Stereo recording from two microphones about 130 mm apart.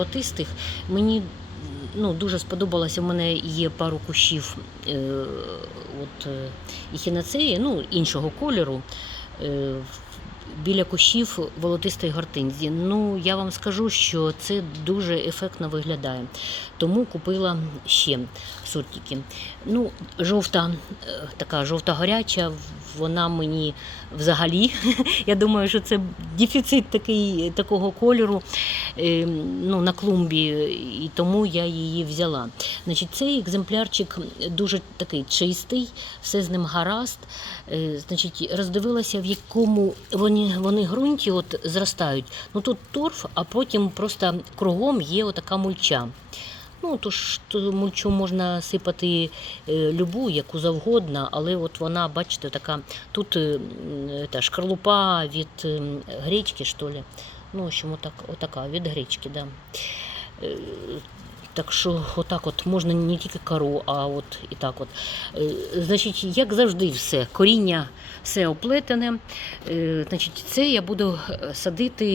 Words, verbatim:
Ротистих мені ну, дуже сподобалося, у мене є пару кущів е, от, е, ехінацеї, ну, іншого кольору, е, біля кущів волотистої гортензії. Ну, я вам скажу, що це дуже ефектно виглядає, тому купила ще сортики. Ну, жовта, така жовта-гаряча, вона мені взагалі, я думаю, що це дефіцит такий, такого кольору ну, на клумбі, і тому я її взяла. Значить, цей екземплярчик дуже такий чистий, все з ним гаразд. Значить, роздивилася, в якому вони, вони ґрунті от зростають. Ну, тут торф, а потім просто кругом є отака мульча. Ну, тож мульчу можна сипати любу, яку завгодно, але от вона, бачите, така, тут та, шкарлупа від гречки, що ли. Ну, в общем, отак, отака, від гречки, да. Так що отак от можна не тільки кору, а от і так от. Значить, як завжди все, коріння все оплетене. Значить, це я буду садити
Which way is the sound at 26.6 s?
50° right (ahead or behind).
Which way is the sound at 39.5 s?
90° right.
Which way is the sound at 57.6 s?
80° right.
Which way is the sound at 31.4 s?
35° right (ahead or behind).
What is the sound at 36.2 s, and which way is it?
Speech, 40° right (ahead or behind).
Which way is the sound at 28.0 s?
25° right (ahead or behind).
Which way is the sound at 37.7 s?
25° right (ahead or behind).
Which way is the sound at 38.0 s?
45° right (ahead or behind).